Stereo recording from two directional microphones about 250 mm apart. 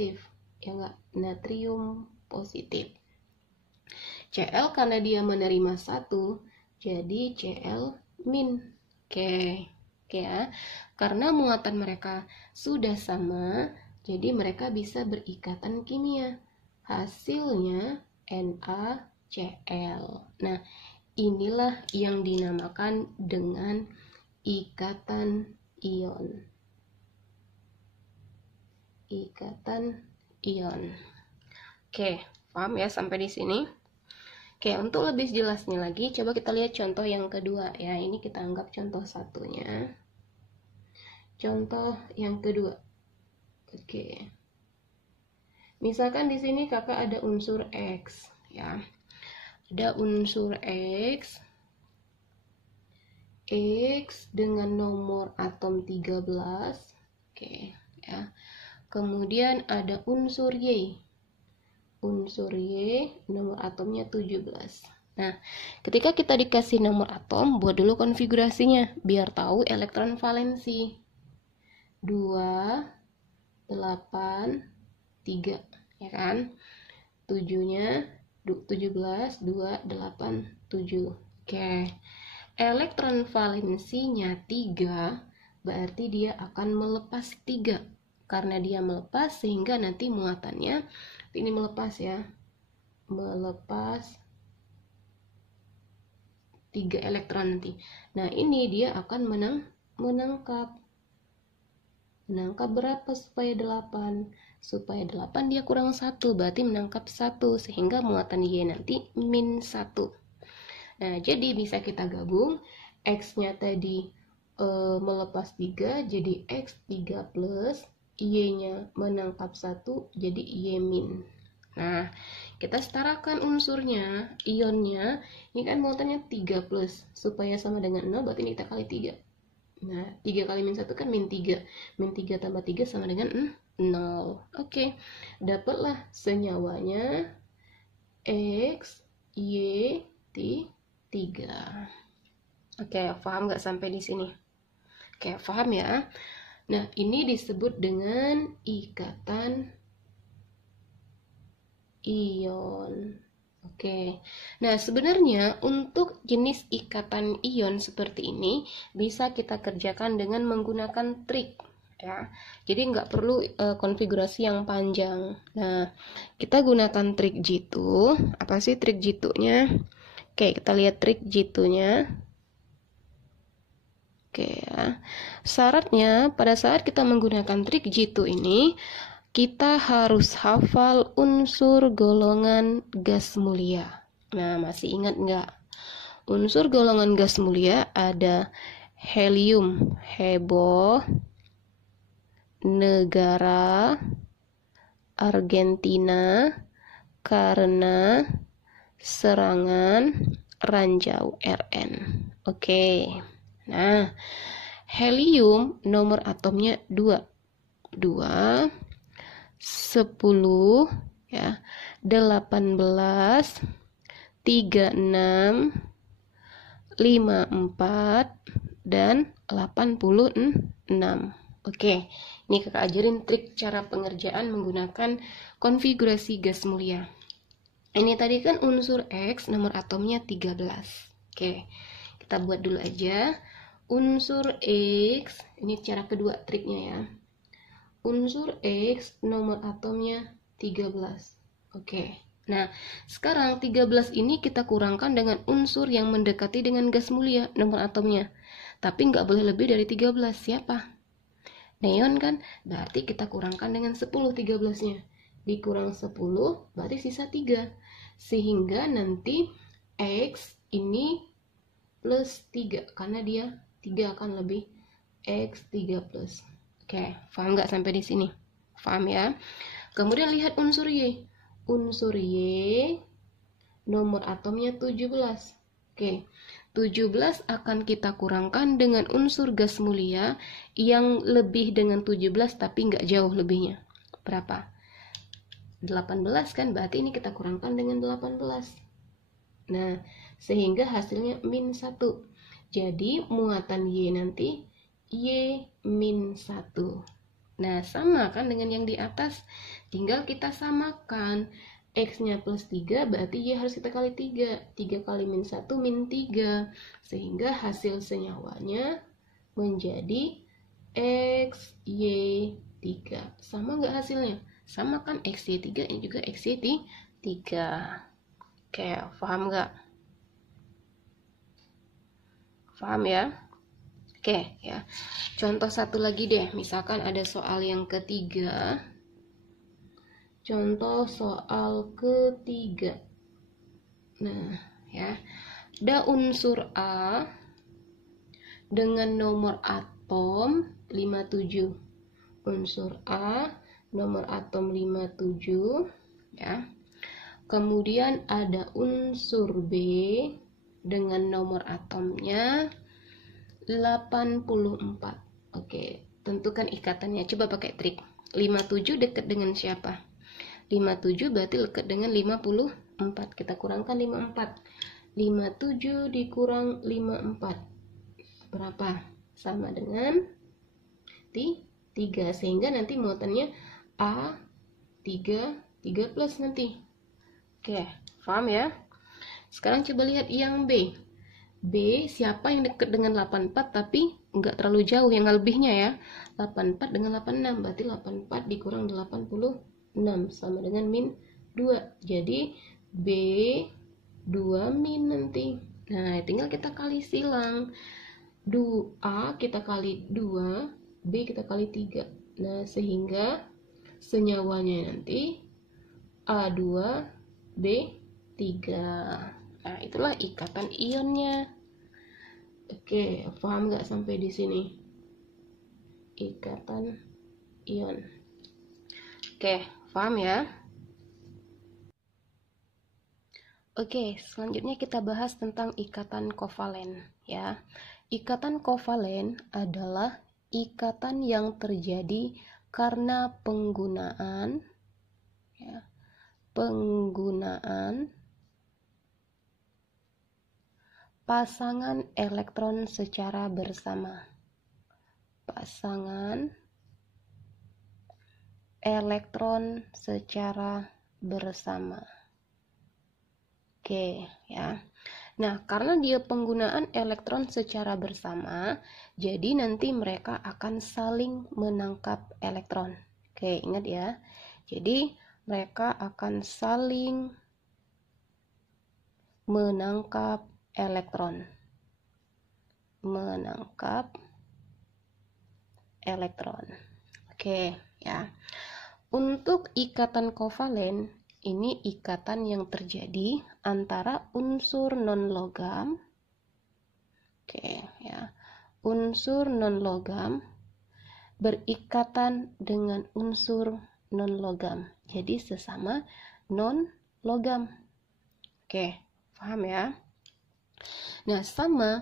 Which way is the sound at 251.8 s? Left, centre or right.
Left.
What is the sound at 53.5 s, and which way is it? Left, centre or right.
A woman's voice, left.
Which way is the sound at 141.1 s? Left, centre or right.
Left.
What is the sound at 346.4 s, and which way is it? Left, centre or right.
A woman's voice, left.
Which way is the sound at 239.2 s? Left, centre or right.
Left.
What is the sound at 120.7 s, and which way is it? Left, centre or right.
Speech, left.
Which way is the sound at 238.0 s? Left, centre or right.
Left.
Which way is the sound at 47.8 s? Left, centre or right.
Left.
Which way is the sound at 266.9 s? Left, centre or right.
Left.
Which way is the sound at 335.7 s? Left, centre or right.
Left.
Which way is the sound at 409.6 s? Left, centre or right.
Centre.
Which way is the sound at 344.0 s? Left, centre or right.
Left.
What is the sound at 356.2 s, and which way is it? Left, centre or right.
Speech, left.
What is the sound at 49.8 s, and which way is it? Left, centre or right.
A woman's voice, left.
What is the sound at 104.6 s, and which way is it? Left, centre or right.
A woman's voice, left.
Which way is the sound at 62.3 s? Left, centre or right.
Left.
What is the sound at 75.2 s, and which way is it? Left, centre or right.
A woman's voice, left.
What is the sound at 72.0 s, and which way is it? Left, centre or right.
Speech, left.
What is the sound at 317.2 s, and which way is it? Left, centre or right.
A woman's voice, centre.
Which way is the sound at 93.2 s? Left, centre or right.
Left.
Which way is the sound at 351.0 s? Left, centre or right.
Left.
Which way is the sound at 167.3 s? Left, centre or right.
Left.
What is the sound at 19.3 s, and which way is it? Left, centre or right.
A woman's voice, left.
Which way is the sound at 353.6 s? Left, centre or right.
Left.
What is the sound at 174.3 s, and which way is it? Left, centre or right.
Speech, left.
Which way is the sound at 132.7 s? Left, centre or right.
Left.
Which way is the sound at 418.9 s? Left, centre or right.
Centre.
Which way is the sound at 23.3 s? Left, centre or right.
Left.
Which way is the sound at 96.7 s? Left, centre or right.
Left.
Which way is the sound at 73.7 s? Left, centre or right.
Left.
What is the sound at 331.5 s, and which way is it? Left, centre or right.
Speech, left.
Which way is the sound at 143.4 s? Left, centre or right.
Centre.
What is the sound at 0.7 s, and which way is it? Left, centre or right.
A woman's voice, left.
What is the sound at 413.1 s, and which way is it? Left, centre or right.
Speech, left.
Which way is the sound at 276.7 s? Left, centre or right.
Left.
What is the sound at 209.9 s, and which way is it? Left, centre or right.
Speech, left.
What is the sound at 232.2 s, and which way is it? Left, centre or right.
Speech, left.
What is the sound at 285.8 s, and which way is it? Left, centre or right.
A woman's voice, left.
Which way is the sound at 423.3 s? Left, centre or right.
Centre.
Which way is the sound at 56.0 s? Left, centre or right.
Left.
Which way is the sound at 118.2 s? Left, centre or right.
Left.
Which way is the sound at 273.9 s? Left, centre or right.
Left.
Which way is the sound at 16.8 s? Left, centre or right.
Left.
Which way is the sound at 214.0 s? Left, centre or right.
Left.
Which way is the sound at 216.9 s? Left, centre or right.
Left.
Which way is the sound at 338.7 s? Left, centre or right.
Left.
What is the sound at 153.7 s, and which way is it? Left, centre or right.
Speech, left.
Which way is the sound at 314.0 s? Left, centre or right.
Left.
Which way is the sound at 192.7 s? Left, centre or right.
Left.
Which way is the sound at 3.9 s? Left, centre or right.
Left.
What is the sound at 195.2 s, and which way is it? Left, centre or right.
Speech, left.